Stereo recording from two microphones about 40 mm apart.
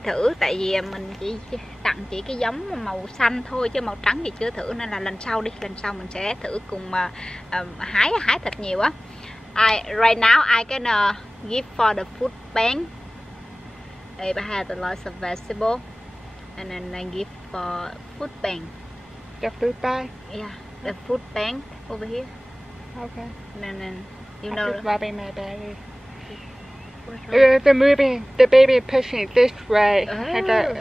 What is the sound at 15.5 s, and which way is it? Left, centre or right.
Speech, centre.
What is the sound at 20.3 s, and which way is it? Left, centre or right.
Speech, centre.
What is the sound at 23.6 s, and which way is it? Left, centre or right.
Speech, centre.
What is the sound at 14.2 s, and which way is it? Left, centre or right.
A woman's voice, centre.